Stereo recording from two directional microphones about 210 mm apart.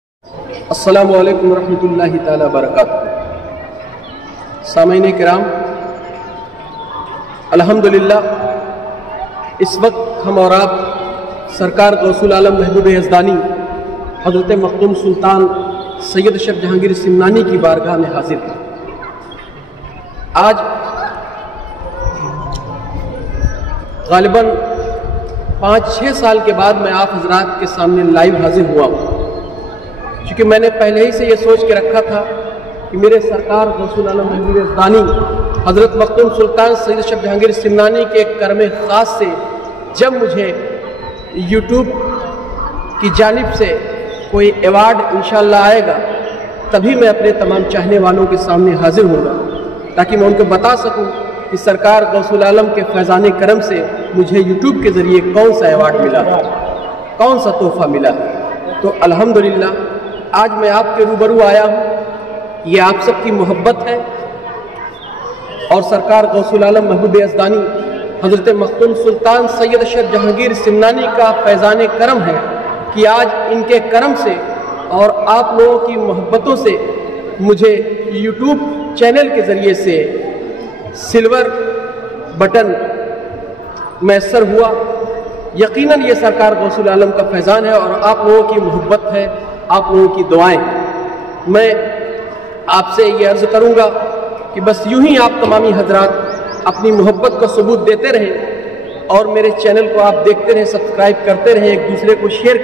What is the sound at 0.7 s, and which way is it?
A man's voice, 5° right (ahead or behind).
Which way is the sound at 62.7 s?
5° right (ahead or behind).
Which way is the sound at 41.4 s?
5° right (ahead or behind).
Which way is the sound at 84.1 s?
10° right (ahead or behind).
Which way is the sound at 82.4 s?
5° right (ahead or behind).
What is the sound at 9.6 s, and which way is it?
A man's voice, 5° right (ahead or behind).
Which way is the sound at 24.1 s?
5° right (ahead or behind).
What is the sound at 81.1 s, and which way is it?
A man's voice, 5° right (ahead or behind).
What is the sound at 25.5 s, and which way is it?
A man's voice, 5° right (ahead or behind).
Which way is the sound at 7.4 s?
5° right (ahead or behind).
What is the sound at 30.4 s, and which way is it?
A man's voice, 5° right (ahead or behind).